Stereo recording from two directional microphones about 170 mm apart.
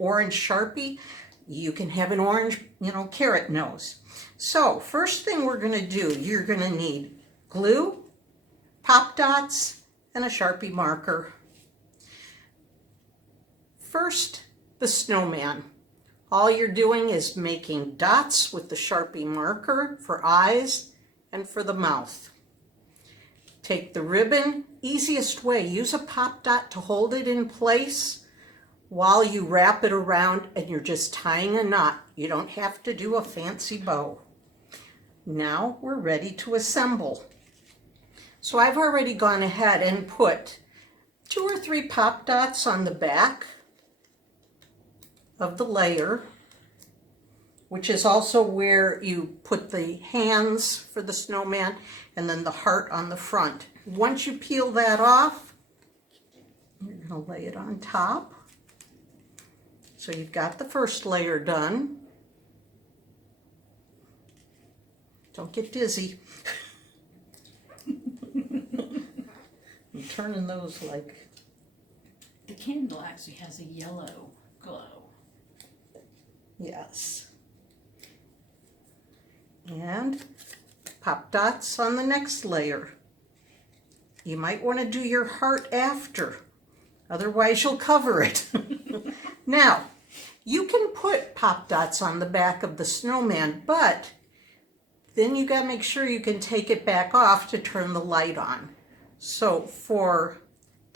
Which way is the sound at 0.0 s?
25° right (ahead or behind).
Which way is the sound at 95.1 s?
20° right (ahead or behind).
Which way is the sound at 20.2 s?
20° right (ahead or behind).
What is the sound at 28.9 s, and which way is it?
Speech, 20° right (ahead or behind).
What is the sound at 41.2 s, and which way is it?
Speech, 25° right (ahead or behind).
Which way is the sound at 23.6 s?
20° right (ahead or behind).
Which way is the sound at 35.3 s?
20° right (ahead or behind).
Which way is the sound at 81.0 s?
20° right (ahead or behind).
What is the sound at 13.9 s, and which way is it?
Speech, 20° right (ahead or behind).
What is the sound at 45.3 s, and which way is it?
Speech, 25° right (ahead or behind).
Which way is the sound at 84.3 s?
15° right (ahead or behind).